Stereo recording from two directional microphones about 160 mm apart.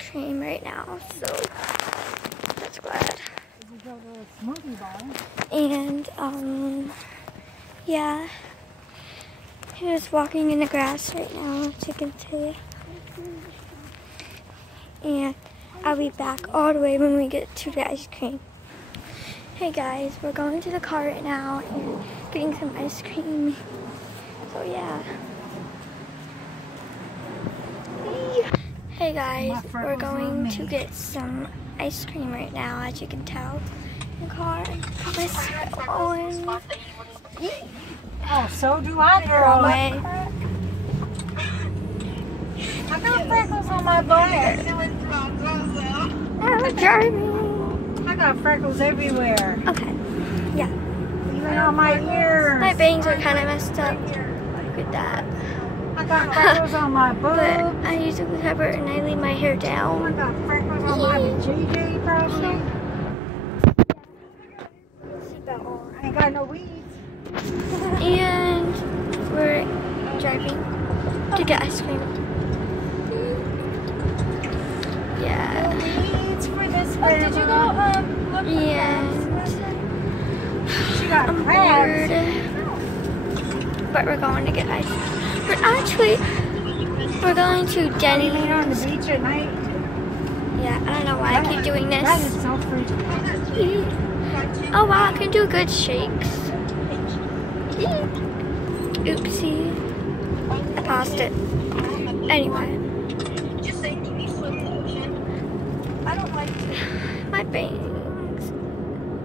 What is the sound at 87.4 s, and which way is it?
Music, centre (ahead or behind).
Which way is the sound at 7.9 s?
Centre (ahead or behind).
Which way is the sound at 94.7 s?
Centre (ahead or behind).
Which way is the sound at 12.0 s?
10° left (ahead or behind).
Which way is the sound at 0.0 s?
Centre (ahead or behind).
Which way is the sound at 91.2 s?
Centre (ahead or behind).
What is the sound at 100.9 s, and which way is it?
Speech, 15° right (ahead or behind).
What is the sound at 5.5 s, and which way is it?
A woman's voice, centre (ahead or behind).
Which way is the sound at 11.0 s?
20° left (ahead or behind).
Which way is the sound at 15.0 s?
5° left (ahead or behind).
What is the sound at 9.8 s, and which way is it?
A woman's voice, 5° left (ahead or behind).